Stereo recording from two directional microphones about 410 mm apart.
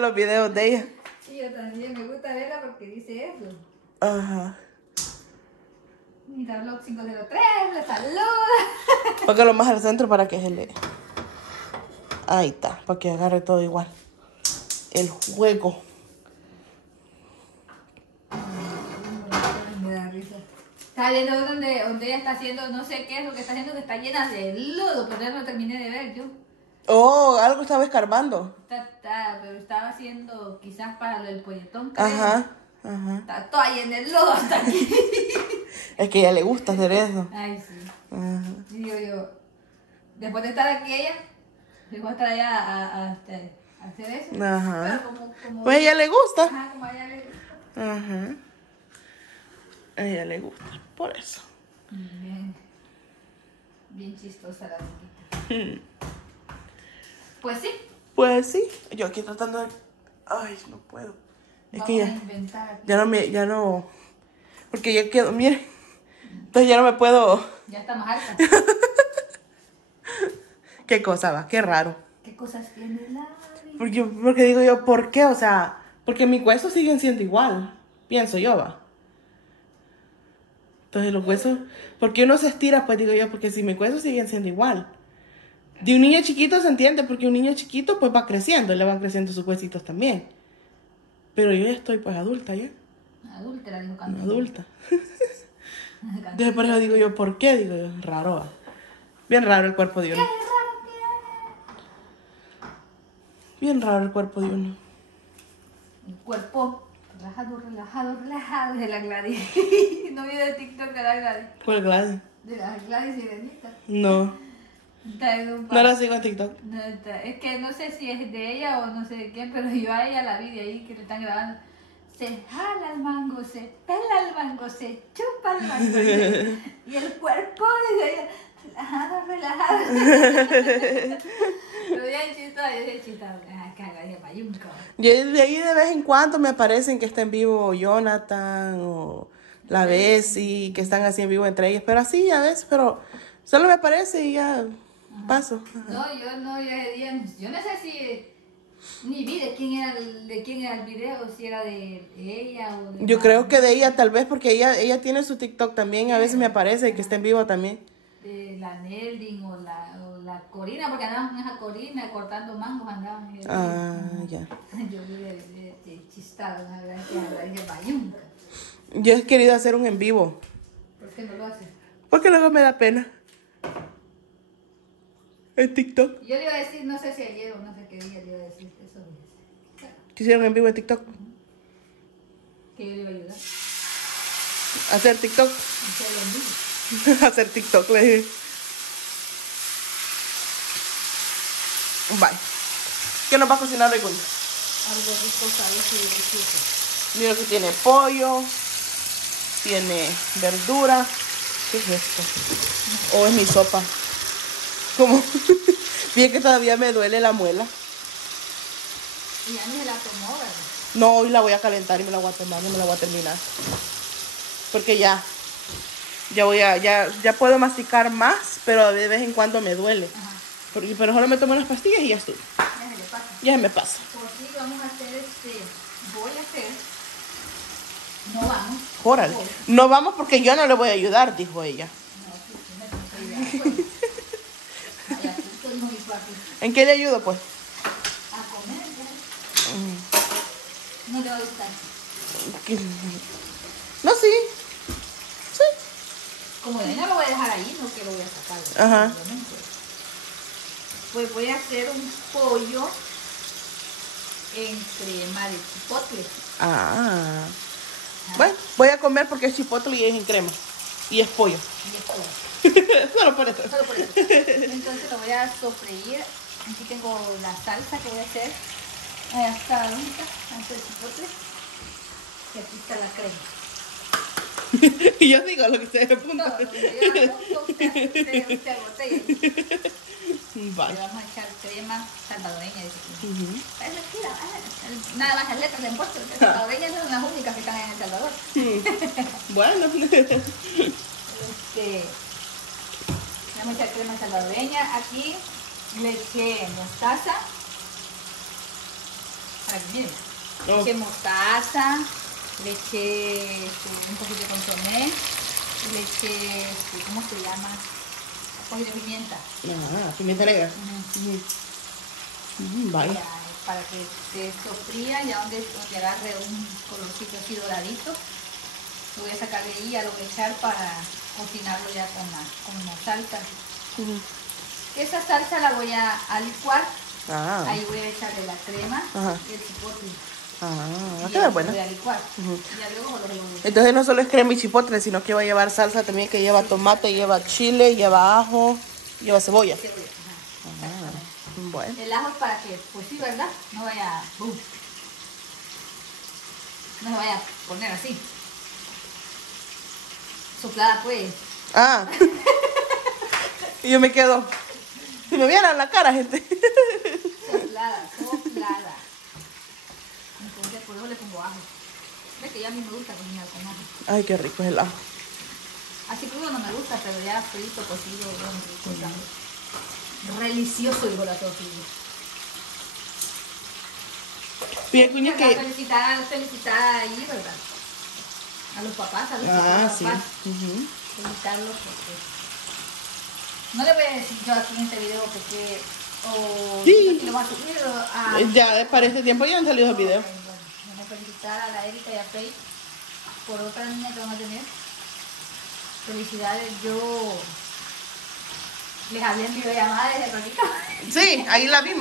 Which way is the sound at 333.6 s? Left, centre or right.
Centre.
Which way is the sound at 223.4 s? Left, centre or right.
Centre.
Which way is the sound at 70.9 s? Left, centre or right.
Centre.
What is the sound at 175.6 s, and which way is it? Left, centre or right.
A woman's voice, centre.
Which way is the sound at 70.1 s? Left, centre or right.
Centre.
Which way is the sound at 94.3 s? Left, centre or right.
Centre.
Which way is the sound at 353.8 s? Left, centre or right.
Centre.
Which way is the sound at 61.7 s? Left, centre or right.
Centre.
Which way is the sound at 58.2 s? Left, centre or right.
Centre.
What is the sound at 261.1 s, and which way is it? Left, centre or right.
A woman's voice, centre.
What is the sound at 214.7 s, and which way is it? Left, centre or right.
Speech, centre.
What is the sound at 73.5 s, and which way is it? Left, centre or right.
A woman's voice, centre.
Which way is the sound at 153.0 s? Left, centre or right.
Centre.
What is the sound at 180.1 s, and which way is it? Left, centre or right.
A woman's voice, centre.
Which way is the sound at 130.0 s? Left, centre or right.
Centre.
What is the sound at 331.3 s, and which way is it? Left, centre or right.
Speech, centre.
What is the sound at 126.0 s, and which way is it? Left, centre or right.
Laughter, centre.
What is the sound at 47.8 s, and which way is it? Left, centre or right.
Speech, centre.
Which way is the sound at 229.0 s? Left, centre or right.
Centre.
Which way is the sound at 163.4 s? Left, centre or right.
Centre.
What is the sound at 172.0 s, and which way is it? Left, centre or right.
A woman's voice, right.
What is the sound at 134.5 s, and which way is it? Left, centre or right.
A woman's voice, centre.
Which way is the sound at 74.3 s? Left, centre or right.
Centre.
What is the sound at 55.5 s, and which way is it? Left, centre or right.
Speech, centre.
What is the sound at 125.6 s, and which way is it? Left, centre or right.
A woman's voice, left.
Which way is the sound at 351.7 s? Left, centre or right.
Centre.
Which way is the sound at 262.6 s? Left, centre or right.
Centre.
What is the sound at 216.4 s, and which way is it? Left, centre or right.
Speech, centre.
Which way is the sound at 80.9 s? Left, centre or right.
Centre.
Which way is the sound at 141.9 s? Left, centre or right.
Centre.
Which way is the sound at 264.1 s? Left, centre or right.
Centre.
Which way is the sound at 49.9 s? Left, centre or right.
Centre.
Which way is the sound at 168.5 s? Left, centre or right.
Centre.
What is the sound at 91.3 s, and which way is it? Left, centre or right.
Speech, centre.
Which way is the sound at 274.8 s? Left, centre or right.
Centre.